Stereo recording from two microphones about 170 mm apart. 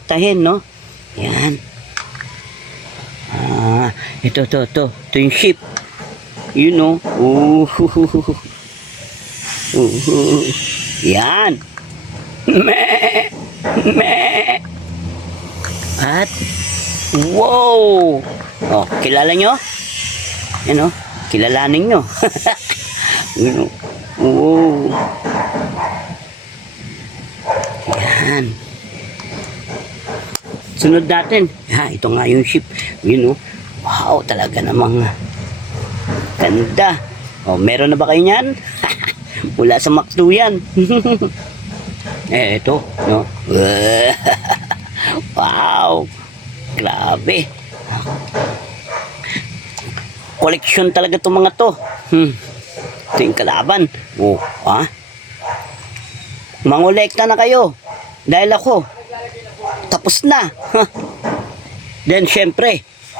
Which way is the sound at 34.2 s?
50° right (ahead or behind).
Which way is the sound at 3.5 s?
65° right (ahead or behind).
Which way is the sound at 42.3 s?
65° right (ahead or behind).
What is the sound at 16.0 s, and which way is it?
Speech, 75° right (ahead or behind).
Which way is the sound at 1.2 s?
50° right (ahead or behind).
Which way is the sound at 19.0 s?
50° right (ahead or behind).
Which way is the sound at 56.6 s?
50° right (ahead or behind).